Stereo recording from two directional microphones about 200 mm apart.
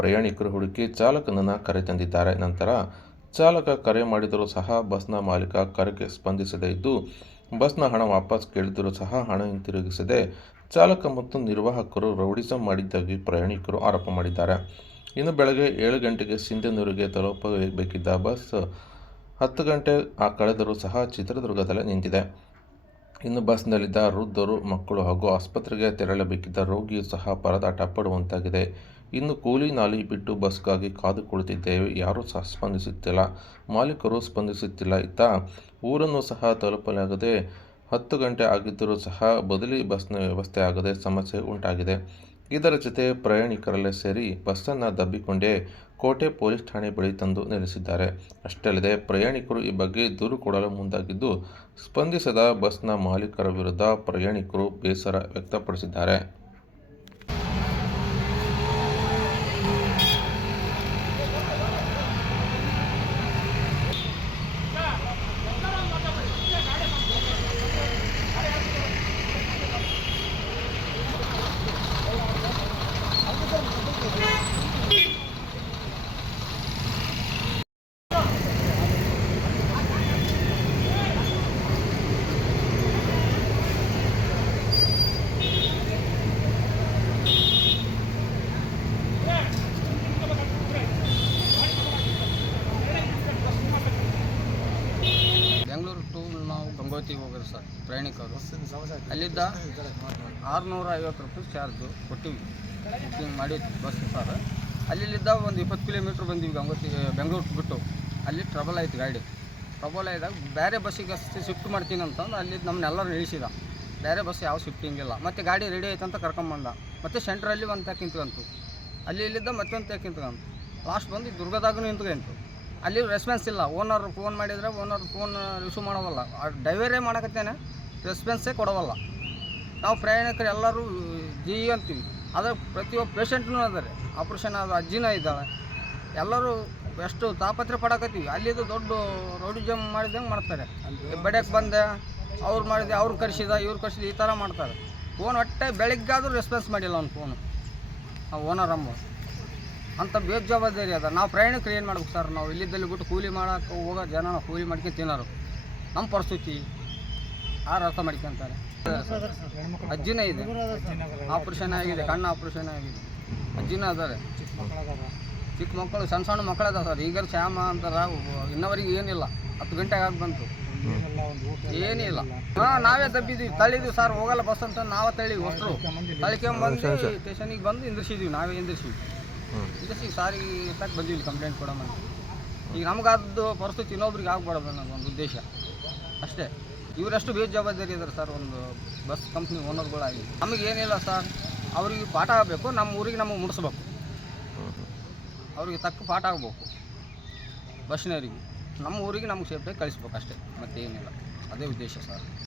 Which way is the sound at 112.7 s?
5° right (ahead or behind).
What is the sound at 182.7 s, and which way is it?
Speech, 5° right (ahead or behind).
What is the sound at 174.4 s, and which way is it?
A man's voice, 5° right (ahead or behind).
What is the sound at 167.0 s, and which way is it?
Speech, 25° right (ahead or behind).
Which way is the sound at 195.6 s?
Centre (ahead or behind).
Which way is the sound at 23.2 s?
5° left (ahead or behind).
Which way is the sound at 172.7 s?
20° right (ahead or behind).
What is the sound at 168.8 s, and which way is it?
Speech, 25° right (ahead or behind).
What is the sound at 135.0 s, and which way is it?
Speech, 5° right (ahead or behind).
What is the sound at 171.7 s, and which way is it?
Speech, 25° right (ahead or behind).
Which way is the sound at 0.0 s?
5° left (ahead or behind).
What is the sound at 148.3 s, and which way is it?
Speech, 5° right (ahead or behind).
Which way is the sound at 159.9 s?
25° right (ahead or behind).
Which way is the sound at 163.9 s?
Centre (ahead or behind).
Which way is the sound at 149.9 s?
5° right (ahead or behind).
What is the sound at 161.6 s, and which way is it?
Speech, 25° right (ahead or behind).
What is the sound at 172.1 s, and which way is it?
A man's voice, centre (ahead or behind).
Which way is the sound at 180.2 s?
5° right (ahead or behind).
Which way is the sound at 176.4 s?
Centre (ahead or behind).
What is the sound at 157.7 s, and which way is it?
A man's voice, 5° right (ahead or behind).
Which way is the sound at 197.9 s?
5° right (ahead or behind).